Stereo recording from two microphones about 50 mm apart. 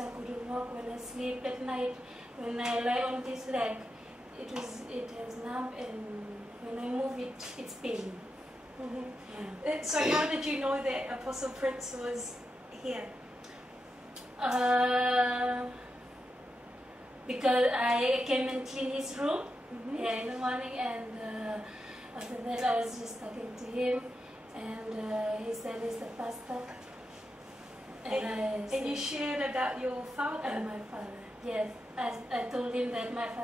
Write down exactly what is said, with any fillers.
I couldn't walk when I sleep at night. When I lie on this leg, it was it has numb, and when I move it, it's pain. Mm-hmm. Yeah. So how did you know that Apostle Prince was here? Uh, because I came and cleaned his room, mm-hmm. yeah, in the morning, and uh, after that I was just talking to him, and uh, he said he's the pastor. And, and, I and you shared about your father? And my father, yes. I, I told him that my father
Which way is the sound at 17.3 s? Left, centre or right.
Centre.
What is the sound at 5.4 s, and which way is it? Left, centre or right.
A woman's voice, right.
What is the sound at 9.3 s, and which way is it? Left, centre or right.
A woman's voice, centre.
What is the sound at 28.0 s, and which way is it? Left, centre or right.
A woman's voice, centre.